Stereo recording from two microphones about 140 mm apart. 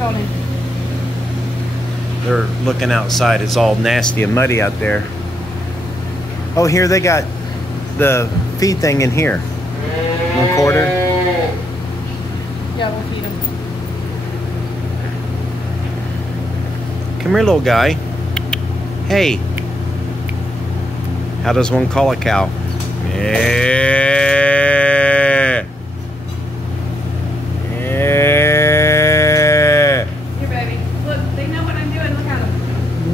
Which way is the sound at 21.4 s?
5° left (ahead or behind).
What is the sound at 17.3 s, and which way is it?
Speech, centre (ahead or behind).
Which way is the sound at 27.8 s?
15° left (ahead or behind).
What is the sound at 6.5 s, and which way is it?
Speech, 25° left (ahead or behind).